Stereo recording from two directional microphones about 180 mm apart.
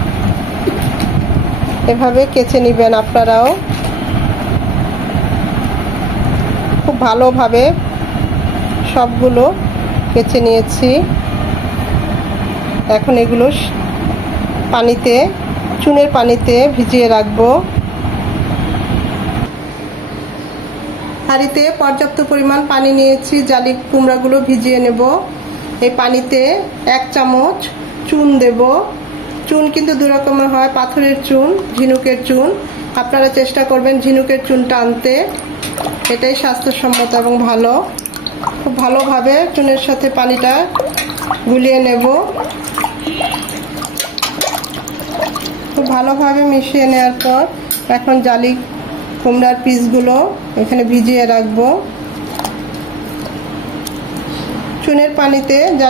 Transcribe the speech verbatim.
এভাবে কেচে নেবেন আপনারাও। খুব ভালোভাবে সবগুলো কেচে নিয়েছি। এখন এগুলো পানিতে, চুনের পানিতে ভিজিয়ে রাখবো। হাঁড়িতে পর্যাপ্ত পরিমাণ পানি নিয়েছি, জালি কুমড়াগুলো ভিজিয়ে নেব। এই পানিতে এক চামচ চুন দেব। চুন কিন্তু দু রকমের হয়, পাথরের চুন, ঝিনুকের চুন। আপনারা চেষ্টা করবেন ঝিনুকের চুনটা আনতে, এটাই স্বাস্থ্যসম্মত এবং ভালো। খুব ভালোভাবে চুনের সাথে পানিটা গুলিয়ে নেব। খুব ভালোভাবে মিশিয়ে নেওয়ার পর এখন জালি কুমড়ার পিসগুলো এখানে ভিজিয়ে রাখবো। চুনের পানিতে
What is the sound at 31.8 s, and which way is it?
A woman's voice, 55° right (ahead or behind).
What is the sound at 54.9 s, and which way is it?
A woman's voice, 50° right (ahead or behind).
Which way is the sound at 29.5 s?
55° right (ahead or behind).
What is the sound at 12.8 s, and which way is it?
A woman's voice, centre (ahead or behind).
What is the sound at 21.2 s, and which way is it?
A woman's voice, 65° right (ahead or behind).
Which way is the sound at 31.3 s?
65° right (ahead or behind).